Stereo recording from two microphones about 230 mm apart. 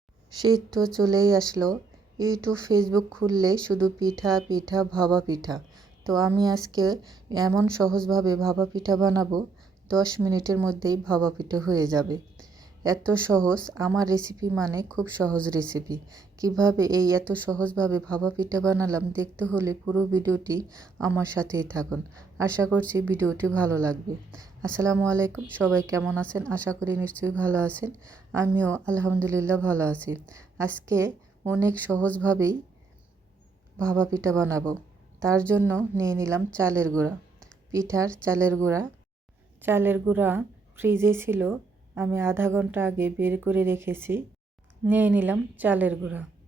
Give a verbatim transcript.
শীত তো চলেই আসলো, ইউটিউব ফেসবুক খুললে শুধু পিঠা পিঠা ভাপা পিঠা। তো আমি আজকে এমন সহজভাবে ভাপা পিঠা বানাবো, দশ মিনিটের মধ্যেই ভাপা পিঠা হয়ে যাবে। এত সহজ, আমার রেসিপি মানে খুব সহজ রেসিপি। কিভাবে এই এত সহজভাবে ভাপা পিঠা বানালাম দেখতে হলে পুরো ভিডিওটি আমার সাথেই থাকুন। আশা করছি ভিডিওটি ভালো লাগবে। আসসালামু আলাইকুম, সবাই কেমন আছেন? আশা করি নিশ্চয়ই ভালো আছেন। আমিও আলহামদুলিল্লাহ ভালো আছি। আজকে অনেক সহজভাবেই ভাপা পিঠা বানাবো। তার জন্য নিয়ে নিলাম চালের গুঁড়া, পিঠার চালের গুঁড়া। চালের গুঁড়া ফ্রিজে ছিল, আমি আধা ঘন্টা আগে বের করে রেখেছি। নিয়ে নিলাম চালের গুঁড়া।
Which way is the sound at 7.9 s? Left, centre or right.
Centre.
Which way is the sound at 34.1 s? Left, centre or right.
Centre.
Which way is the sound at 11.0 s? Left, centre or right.
Centre.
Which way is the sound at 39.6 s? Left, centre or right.
Centre.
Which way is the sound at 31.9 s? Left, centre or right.
Centre.